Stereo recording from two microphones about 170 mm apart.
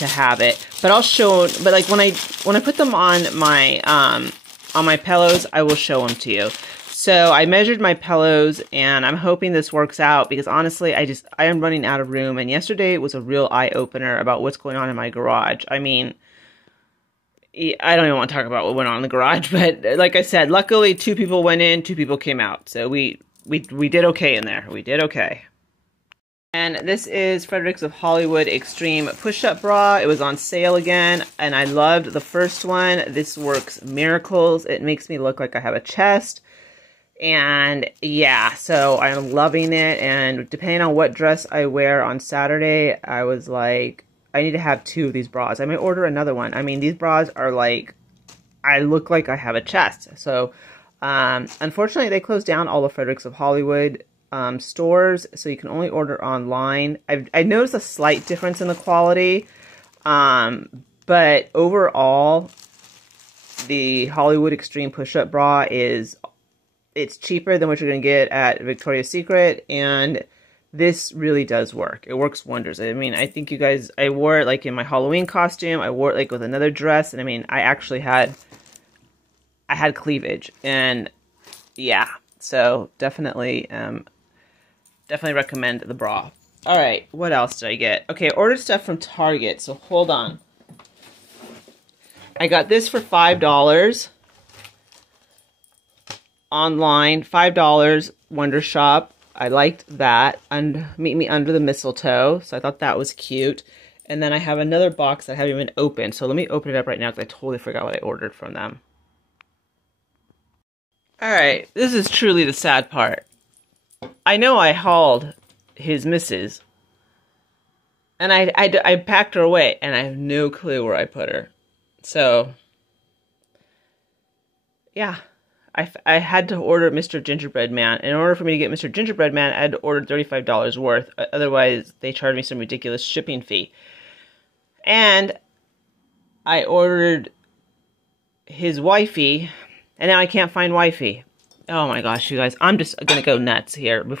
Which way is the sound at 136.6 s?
30° right (ahead or behind).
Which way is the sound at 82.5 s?
5° right (ahead or behind).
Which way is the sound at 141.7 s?
5° right (ahead or behind).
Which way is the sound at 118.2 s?
20° right (ahead or behind).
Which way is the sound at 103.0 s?
25° left (ahead or behind).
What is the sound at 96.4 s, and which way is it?
Speech, 10° right (ahead or behind).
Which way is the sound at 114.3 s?
5° right (ahead or behind).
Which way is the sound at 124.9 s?
15° right (ahead or behind).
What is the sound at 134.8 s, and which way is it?
Speech, 15° right (ahead or behind).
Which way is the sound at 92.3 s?
Centre (ahead or behind).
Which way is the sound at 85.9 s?
20° left (ahead or behind).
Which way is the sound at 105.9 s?
10° left (ahead or behind).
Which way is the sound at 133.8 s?
20° right (ahead or behind).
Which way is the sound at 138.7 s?
20° right (ahead or behind).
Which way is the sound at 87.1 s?
5° left (ahead or behind).